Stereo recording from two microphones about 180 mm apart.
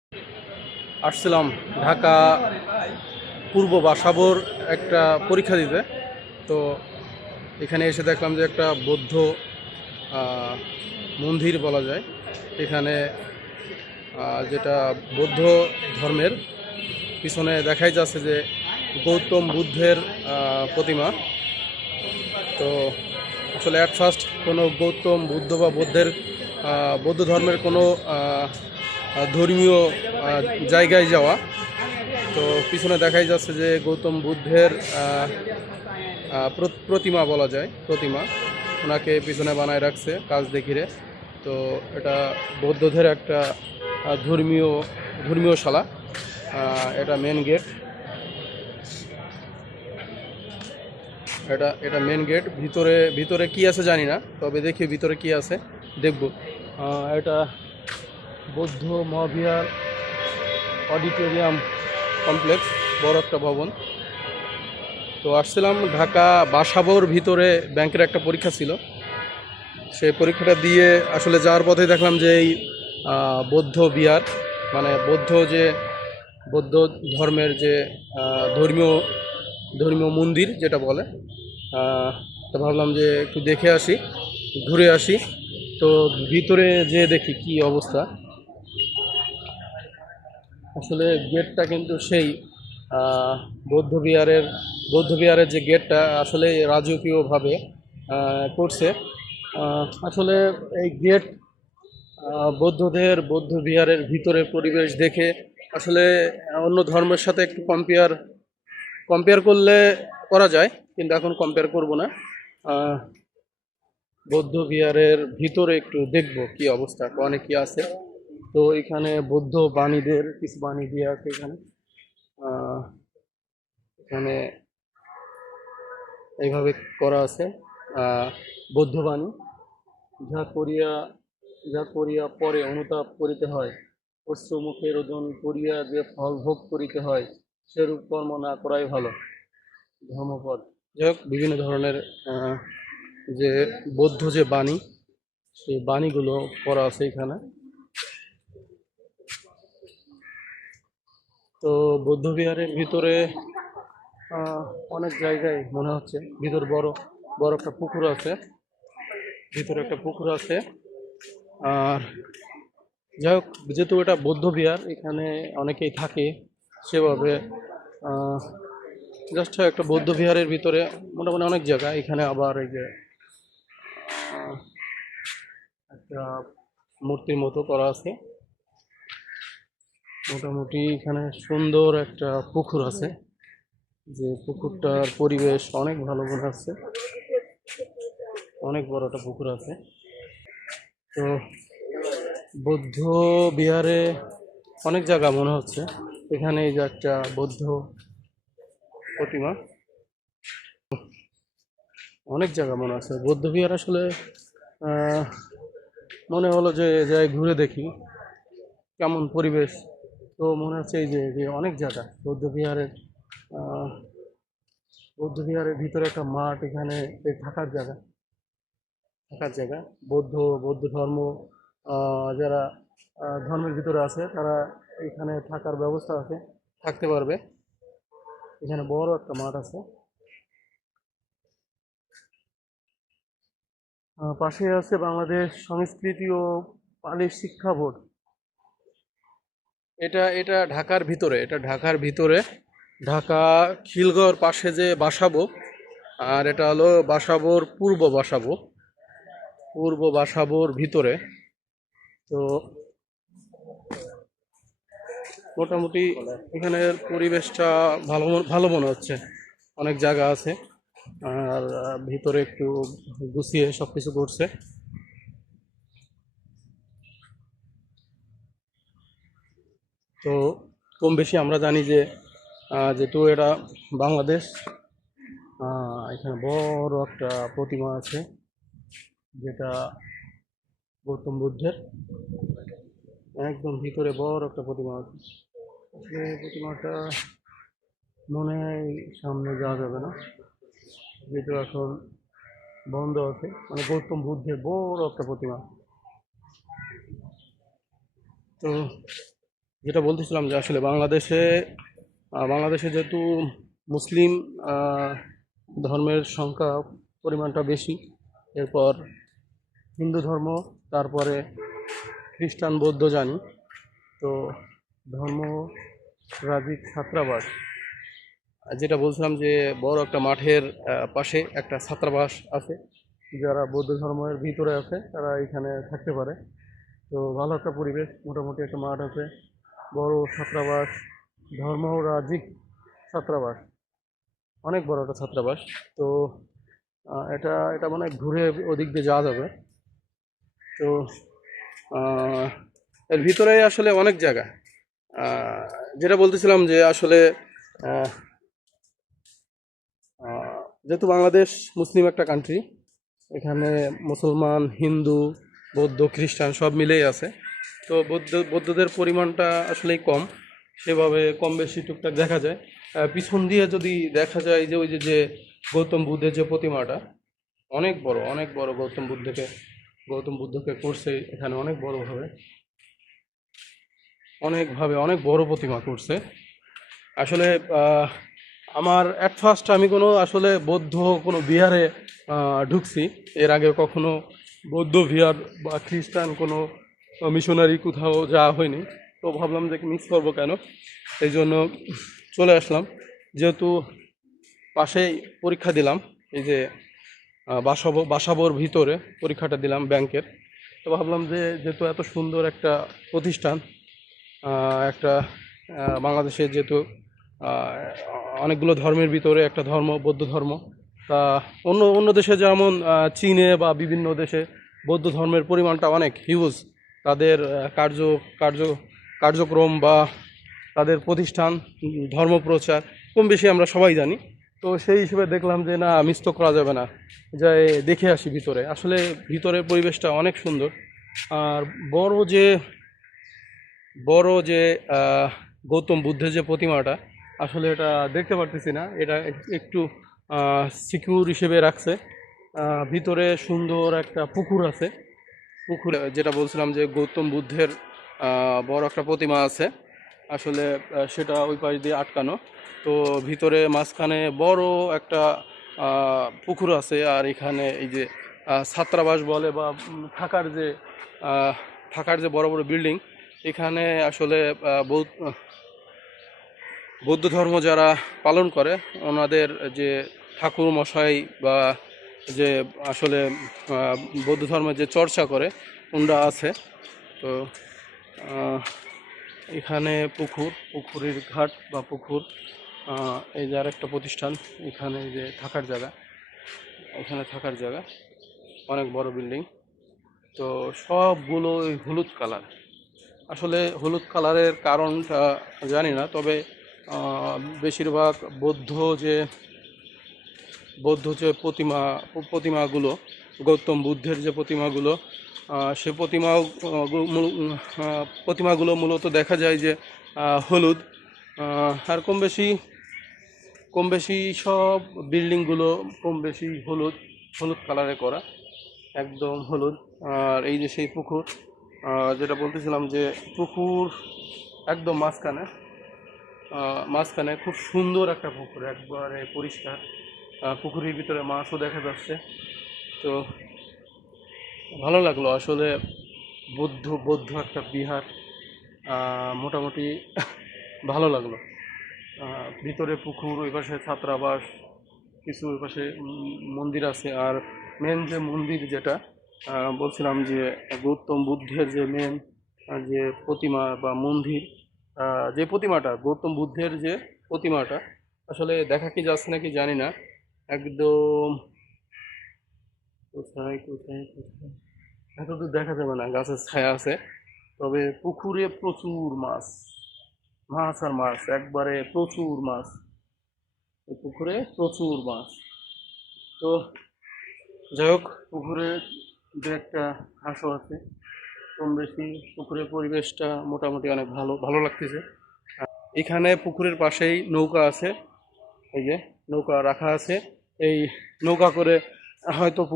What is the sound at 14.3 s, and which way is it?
A man's voice, 5° left (ahead or behind).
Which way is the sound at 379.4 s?
5° right (ahead or behind).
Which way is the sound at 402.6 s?
5° right (ahead or behind).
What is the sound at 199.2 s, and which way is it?
Speech, 5° left (ahead or behind).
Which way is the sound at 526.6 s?
15° left (ahead or behind).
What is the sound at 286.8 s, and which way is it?
A man's voice, 10° left (ahead or behind).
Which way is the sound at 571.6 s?
5° right (ahead or behind).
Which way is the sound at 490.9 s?
10° right (ahead or behind).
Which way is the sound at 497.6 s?
10° right (ahead or behind).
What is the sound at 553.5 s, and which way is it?
Speech, 15° left (ahead or behind).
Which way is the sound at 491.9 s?
Centre (ahead or behind).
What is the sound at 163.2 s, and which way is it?
Speech, 5° right (ahead or behind).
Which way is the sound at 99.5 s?
Centre (ahead or behind).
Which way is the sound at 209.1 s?
25° left (ahead or behind).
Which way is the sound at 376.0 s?
5° right (ahead or behind).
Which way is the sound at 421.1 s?
20° right (ahead or behind).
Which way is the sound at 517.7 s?
10° left (ahead or behind).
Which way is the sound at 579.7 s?
15° left (ahead or behind).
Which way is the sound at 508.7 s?
5° left (ahead or behind).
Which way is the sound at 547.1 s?
5° left (ahead or behind).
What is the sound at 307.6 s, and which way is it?
Speech, 10° right (ahead or behind).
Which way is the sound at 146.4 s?
10° left (ahead or behind).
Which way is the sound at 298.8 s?
Centre (ahead or behind).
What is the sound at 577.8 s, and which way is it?
Speech, 10° right (ahead or behind).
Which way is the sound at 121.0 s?
10° left (ahead or behind).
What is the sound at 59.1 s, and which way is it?
A man's voice, 10° left (ahead or behind).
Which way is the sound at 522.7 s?
10° right (ahead or behind).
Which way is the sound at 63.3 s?
15° left (ahead or behind).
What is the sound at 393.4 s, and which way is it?
A man's voice, 10° right (ahead or behind).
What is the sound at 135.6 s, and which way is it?
A man's voice, centre (ahead or behind).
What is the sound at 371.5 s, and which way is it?
Speech, 10° left (ahead or behind).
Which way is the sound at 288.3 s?
10° left (ahead or behind).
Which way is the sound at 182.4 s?
Centre (ahead or behind).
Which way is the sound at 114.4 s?
10° right (ahead or behind).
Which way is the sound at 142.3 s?
5° left (ahead or behind).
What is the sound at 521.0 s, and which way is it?
Speech, 10° left (ahead or behind).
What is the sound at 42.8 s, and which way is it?
A man's voice, 10° right (ahead or behind).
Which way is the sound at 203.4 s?
Centre (ahead or behind).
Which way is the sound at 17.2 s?
5° left (ahead or behind).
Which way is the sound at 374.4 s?
Centre (ahead or behind).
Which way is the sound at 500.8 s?
10° right (ahead or behind).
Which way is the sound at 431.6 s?
15° left (ahead or behind).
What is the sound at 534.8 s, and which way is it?
A man's voice, 10° right (ahead or behind).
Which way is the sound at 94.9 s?
5° left (ahead or behind).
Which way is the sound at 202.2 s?
Centre (ahead or behind).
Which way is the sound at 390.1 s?
25° left (ahead or behind).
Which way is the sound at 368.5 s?
25° left (ahead or behind).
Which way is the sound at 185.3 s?
10° right (ahead or behind).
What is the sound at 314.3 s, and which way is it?
A man's voice, 10° left (ahead or behind).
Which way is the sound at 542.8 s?
5° left (ahead or behind).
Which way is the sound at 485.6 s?
10° left (ahead or behind).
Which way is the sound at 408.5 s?
10° right (ahead or behind).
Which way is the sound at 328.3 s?
10° left (ahead or behind).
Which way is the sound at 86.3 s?
10° right (ahead or behind).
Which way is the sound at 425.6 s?
15° right (ahead or behind).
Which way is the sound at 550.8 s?
20° left (ahead or behind).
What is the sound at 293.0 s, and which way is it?
A man's voice, 15° left (ahead or behind).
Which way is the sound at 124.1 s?
15° left (ahead or behind).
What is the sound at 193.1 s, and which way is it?
Speech, 10° right (ahead or behind).